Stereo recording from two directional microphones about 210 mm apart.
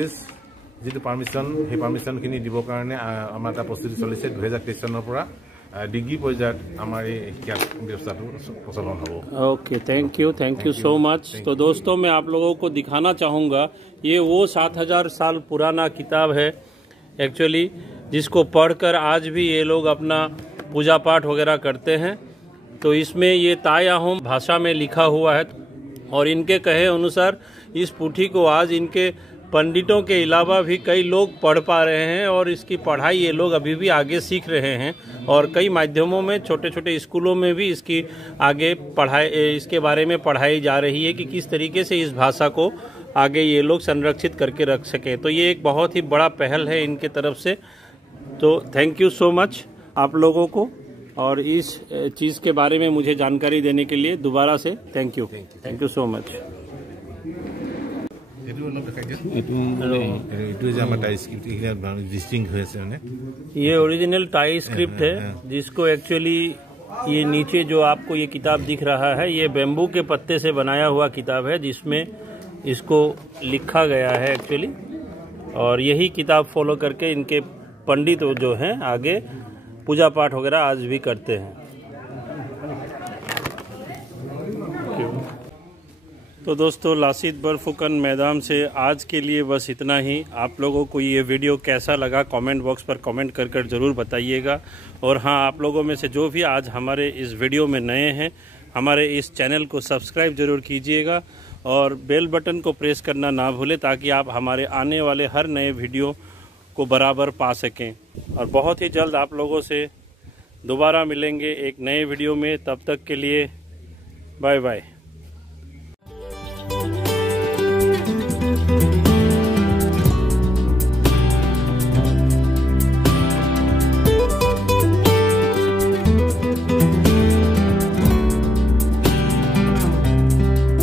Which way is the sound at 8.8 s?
5° right (ahead or behind).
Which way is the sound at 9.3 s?
15° right (ahead or behind).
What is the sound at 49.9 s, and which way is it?
A man's voice, 15° right (ahead or behind).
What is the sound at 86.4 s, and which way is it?
A man's voice, 10° right (ahead or behind).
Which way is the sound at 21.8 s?
Centre (ahead or behind).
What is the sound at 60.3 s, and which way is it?
A man's voice, 50° right (ahead or behind).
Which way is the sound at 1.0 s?
10° right (ahead or behind).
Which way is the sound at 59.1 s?
40° left (ahead or behind).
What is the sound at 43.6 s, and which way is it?
Speech, centre (ahead or behind).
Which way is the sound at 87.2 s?
15° right (ahead or behind).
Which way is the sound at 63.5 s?
10° right (ahead or behind).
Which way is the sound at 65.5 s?
10° right (ahead or behind).